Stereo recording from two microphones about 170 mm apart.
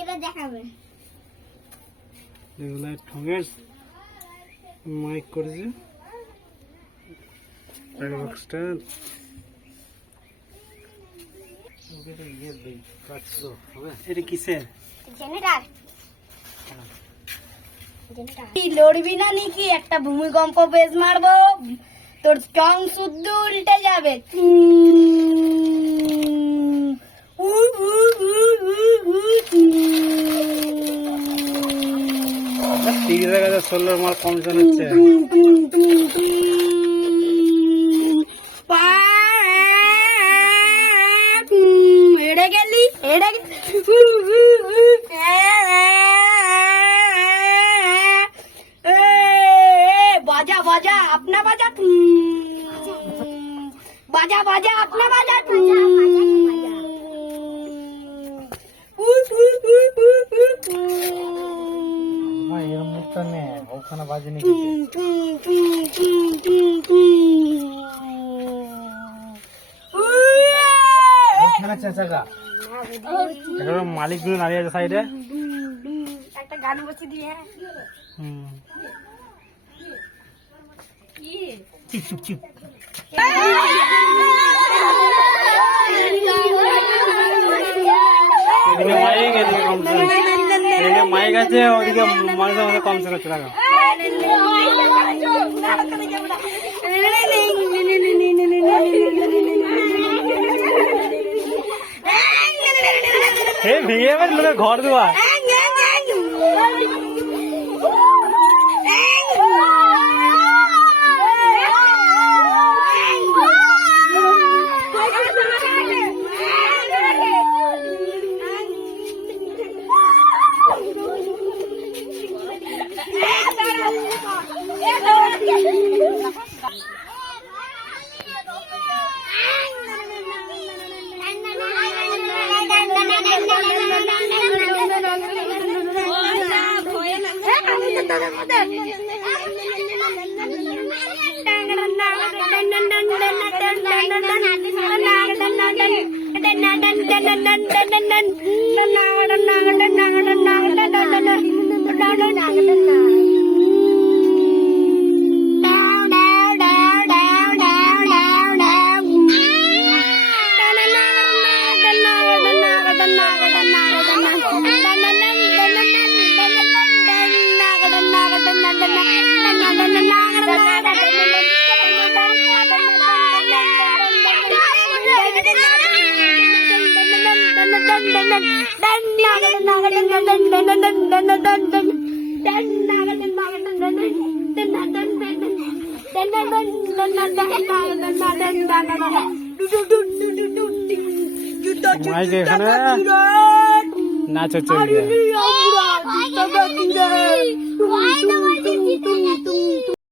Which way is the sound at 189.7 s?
5° right (ahead or behind).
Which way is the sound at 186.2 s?
Centre (ahead or behind).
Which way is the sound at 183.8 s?
5° right (ahead or behind).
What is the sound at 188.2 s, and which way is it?
Music, 10° right (ahead or behind).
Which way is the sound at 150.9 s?
50° right (ahead or behind).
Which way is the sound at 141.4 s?
10° right (ahead or behind).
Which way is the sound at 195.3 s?
5° right (ahead or behind).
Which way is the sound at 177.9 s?
Centre (ahead or behind).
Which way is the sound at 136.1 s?
40° right (ahead or behind).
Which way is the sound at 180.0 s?
5° right (ahead or behind).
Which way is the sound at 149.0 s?
55° right (ahead or behind).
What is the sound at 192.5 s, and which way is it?
Music, 15° right (ahead or behind).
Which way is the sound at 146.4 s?
35° right (ahead or behind).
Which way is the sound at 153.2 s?
25° right (ahead or behind).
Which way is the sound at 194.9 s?
10° left (ahead or behind).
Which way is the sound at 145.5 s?
30° right (ahead or behind).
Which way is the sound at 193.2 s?
10° right (ahead or behind).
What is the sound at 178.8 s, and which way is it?
Speech, 20° right (ahead or behind).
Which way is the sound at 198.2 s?
10° right (ahead or behind).